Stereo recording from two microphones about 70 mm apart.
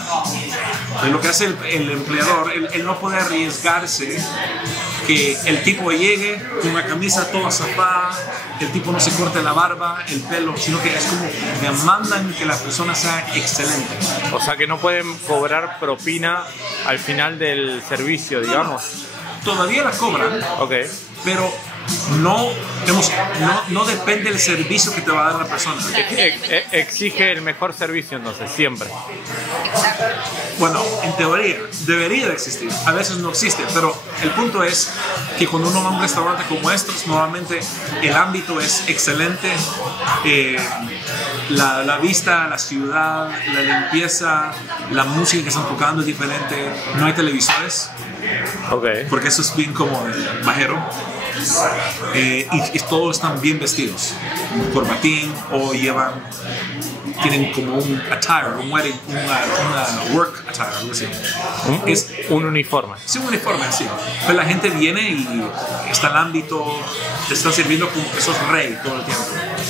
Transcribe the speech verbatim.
Entonces, lo que hace el, el empleador, él, él no puede arriesgarse que el tipo llegue con una camisa toda zapada, que el tipo no se corte la barba, el pelo, sino que es como demandan que la persona sea excelente. O sea que no pueden cobrar propina al final del servicio, digamos. No, todavía la cobran, okay, pero no, digamos, no, no depende del servicio que te va a dar la persona. Ex exige el mejor servicio entonces, siempre. Exacto. Bueno, en teoría debería de existir, a veces no existe, pero el punto es que cuando uno va a un restaurante como estos, normalmente el ámbito es excelente, eh, la, la vista, la ciudad, la limpieza, la música que están tocando es diferente, no hay televisores, okay, porque eso es bien como el bajero. Eh, y, y todos están bien vestidos, un corbatín o llevan, tienen como un attire, un wedding, una, una work attire, algo así. Un, es, un uniforme. Sí, un uniforme, sí. Pero la gente viene y está el ámbito, te están sirviendo como que sos rey todo el tiempo.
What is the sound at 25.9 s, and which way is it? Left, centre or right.
Speech, left.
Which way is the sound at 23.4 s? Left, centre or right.
Centre.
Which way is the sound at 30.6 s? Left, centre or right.
Centre.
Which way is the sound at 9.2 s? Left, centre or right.
Centre.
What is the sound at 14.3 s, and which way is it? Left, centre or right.
Speech, left.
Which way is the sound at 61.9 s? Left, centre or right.
Centre.